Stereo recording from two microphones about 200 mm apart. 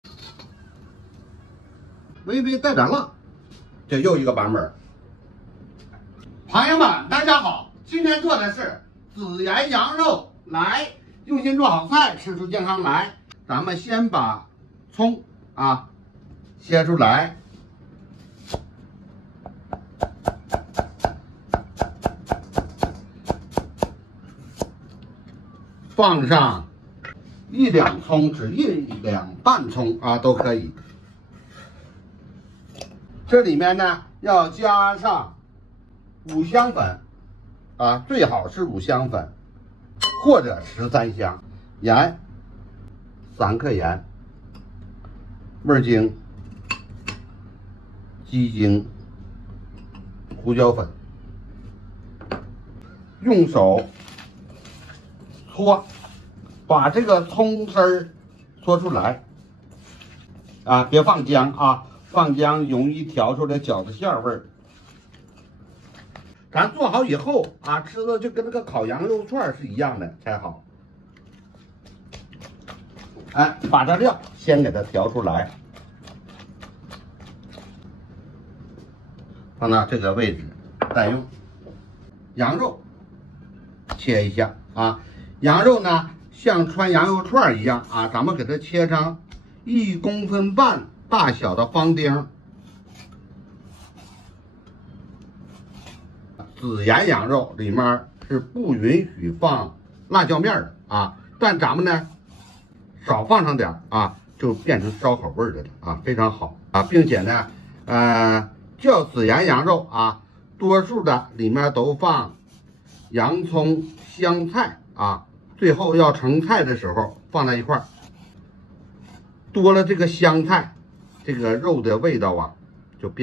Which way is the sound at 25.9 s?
10° left (ahead or behind).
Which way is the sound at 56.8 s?
Centre (ahead or behind).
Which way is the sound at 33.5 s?
20° left (ahead or behind).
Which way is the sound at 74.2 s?
10° left (ahead or behind).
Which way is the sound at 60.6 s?
15° left (ahead or behind).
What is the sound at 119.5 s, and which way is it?
Speech, centre (ahead or behind).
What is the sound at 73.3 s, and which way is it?
Speech, 30° left (ahead or behind).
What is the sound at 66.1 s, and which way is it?
Speech, centre (ahead or behind).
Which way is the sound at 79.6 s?
5° left (ahead or behind).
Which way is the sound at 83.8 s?
5° left (ahead or behind).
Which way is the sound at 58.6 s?
Centre (ahead or behind).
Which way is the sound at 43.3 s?
10° left (ahead or behind).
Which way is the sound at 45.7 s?
Centre (ahead or behind).